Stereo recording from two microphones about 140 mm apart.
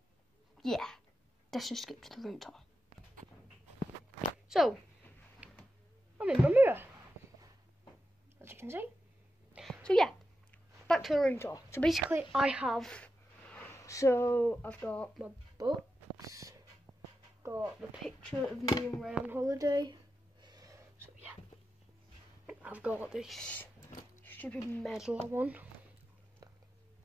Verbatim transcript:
Yeah, let's just skip to the room tour. So, I'm in my mirror, as you can see. So yeah, back to the room tour. So basically I have, so I've got my books, got the picture of me and Ray on holiday. So yeah, I've got this stupid medal I won.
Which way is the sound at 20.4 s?
30° right (ahead or behind).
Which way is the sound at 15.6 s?
25° right (ahead or behind).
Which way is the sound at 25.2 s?
10° right (ahead or behind).